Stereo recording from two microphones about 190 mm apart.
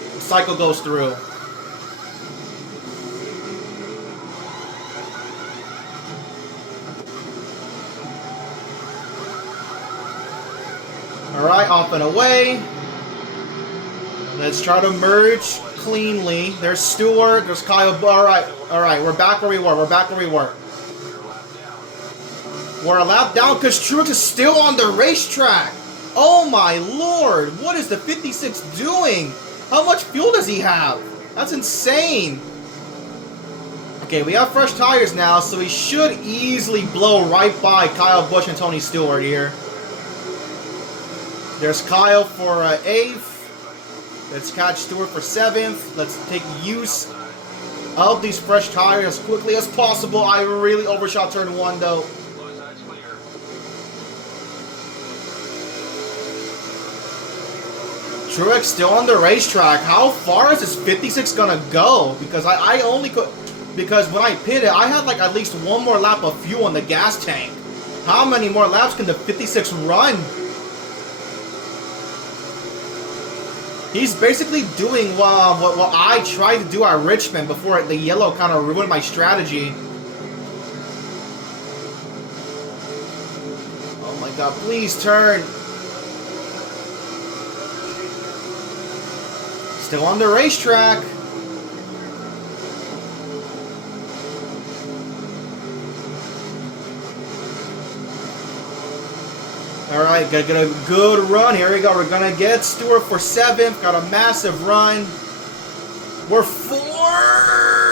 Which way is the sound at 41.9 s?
45° left (ahead or behind).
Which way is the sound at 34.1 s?
50° left (ahead or behind).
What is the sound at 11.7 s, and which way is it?
Speech, 50° left (ahead or behind).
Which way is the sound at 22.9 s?
50° left (ahead or behind).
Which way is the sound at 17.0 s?
45° left (ahead or behind).